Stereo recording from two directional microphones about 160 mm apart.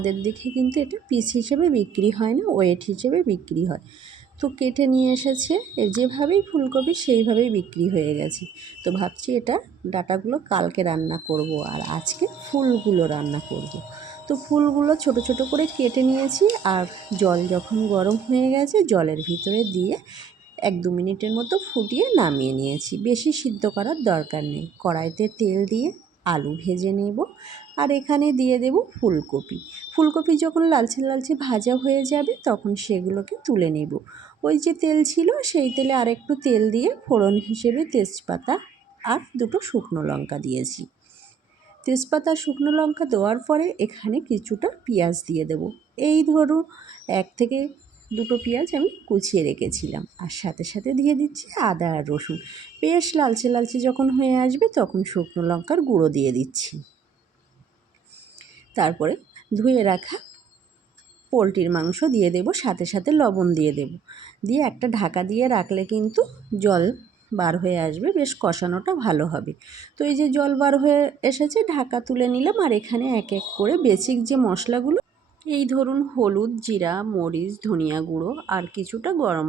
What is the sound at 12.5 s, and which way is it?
Speech, 30° right (ahead or behind).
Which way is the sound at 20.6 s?
25° right (ahead or behind).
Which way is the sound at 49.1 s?
20° right (ahead or behind).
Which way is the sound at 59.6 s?
30° right (ahead or behind).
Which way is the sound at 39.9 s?
20° right (ahead or behind).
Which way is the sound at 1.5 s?
35° right (ahead or behind).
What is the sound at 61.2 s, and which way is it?
Speech, 20° right (ahead or behind).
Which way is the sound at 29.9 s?
15° right (ahead or behind).